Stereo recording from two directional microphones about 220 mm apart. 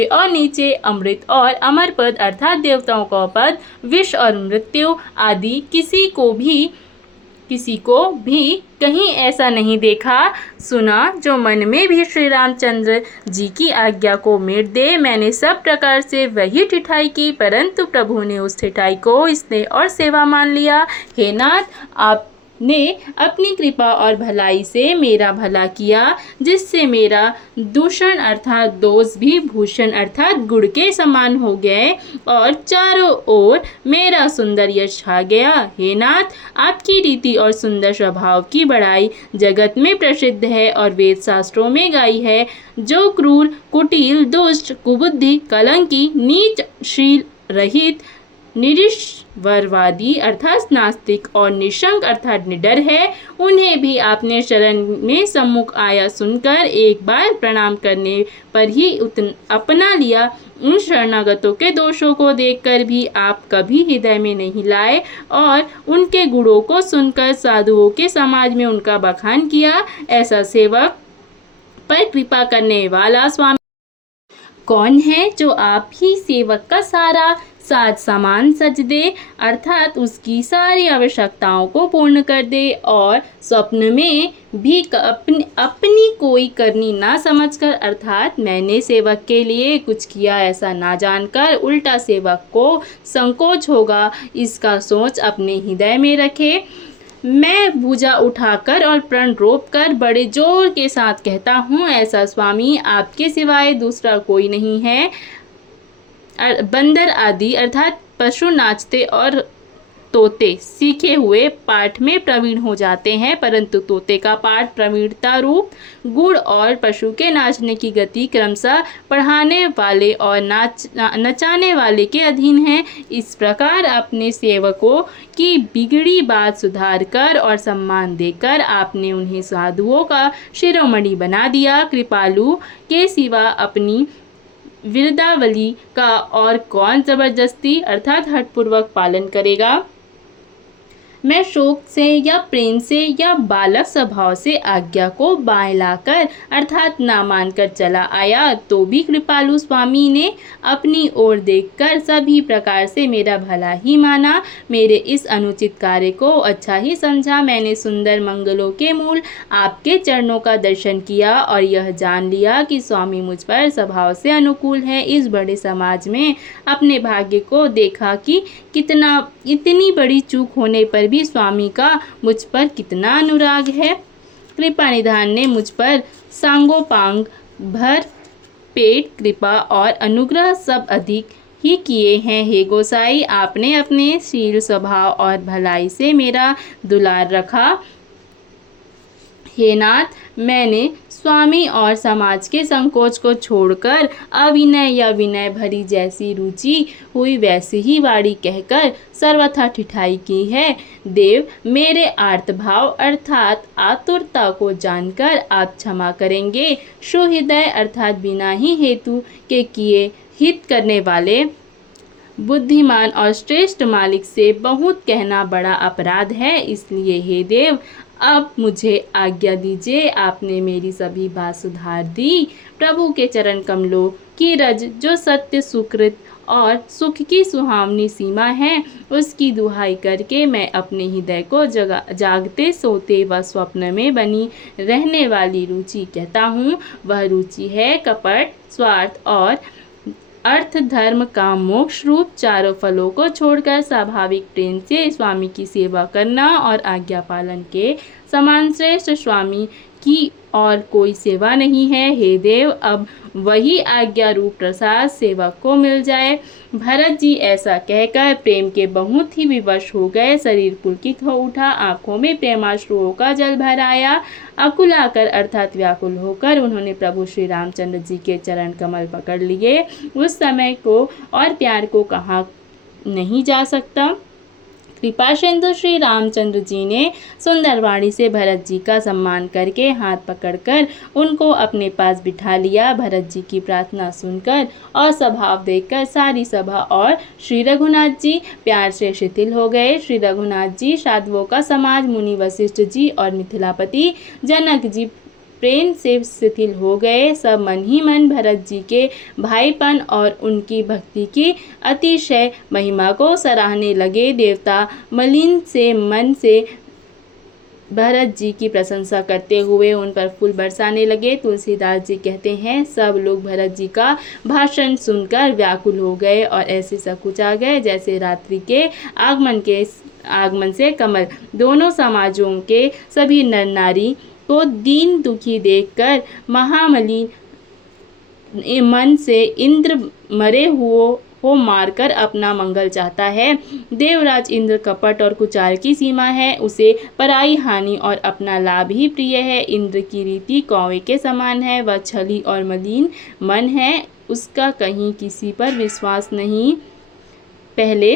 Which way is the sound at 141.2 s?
35° left (ahead or behind).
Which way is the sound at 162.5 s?
40° left (ahead or behind).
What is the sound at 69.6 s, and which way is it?
Speech, 55° left (ahead or behind).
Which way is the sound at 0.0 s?
10° left (ahead or behind).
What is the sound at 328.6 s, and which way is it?
A woman's voice, 35° left (ahead or behind).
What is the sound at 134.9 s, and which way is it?
A woman's voice, 50° left (ahead or behind).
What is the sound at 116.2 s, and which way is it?
A woman's voice, 45° left (ahead or behind).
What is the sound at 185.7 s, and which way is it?
A woman's voice, 45° left (ahead or behind).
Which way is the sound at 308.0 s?
35° left (ahead or behind).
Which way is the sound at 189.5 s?
40° left (ahead or behind).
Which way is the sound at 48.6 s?
60° left (ahead or behind).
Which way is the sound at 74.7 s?
40° left (ahead or behind).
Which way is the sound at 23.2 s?
35° left (ahead or behind).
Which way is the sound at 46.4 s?
55° left (ahead or behind).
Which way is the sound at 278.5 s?
35° left (ahead or behind).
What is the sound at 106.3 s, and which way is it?
Speech, 50° left (ahead or behind).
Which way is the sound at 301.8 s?
35° left (ahead or behind).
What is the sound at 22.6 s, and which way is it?
Speech, 30° left (ahead or behind).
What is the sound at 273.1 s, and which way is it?
A woman's voice, 25° left (ahead or behind).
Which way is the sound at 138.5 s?
25° left (ahead or behind).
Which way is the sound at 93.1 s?
40° left (ahead or behind).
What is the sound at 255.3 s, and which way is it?
A woman's voice, 40° left (ahead or behind).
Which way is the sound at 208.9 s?
35° left (ahead or behind).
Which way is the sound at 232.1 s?
45° left (ahead or behind).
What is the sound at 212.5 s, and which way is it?
A woman's voice, 40° left (ahead or behind).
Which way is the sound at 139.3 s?
20° left (ahead or behind).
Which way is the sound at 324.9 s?
30° left (ahead or behind).